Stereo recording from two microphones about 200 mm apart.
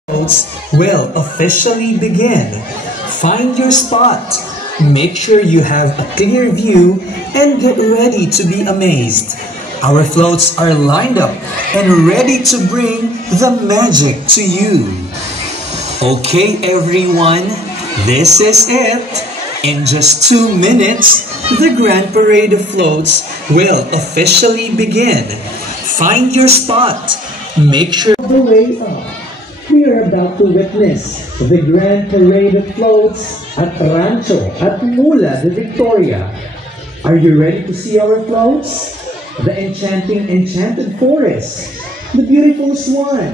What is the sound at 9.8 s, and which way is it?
A man's voice, 30° left (ahead or behind).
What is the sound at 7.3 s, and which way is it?
A woman's voice, 55° left (ahead or behind).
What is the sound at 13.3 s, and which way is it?
A man's voice, 15° right (ahead or behind).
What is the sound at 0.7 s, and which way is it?
A woman's voice, 45° left (ahead or behind).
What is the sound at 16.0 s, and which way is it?
A woman's voice, 30° right (ahead or behind).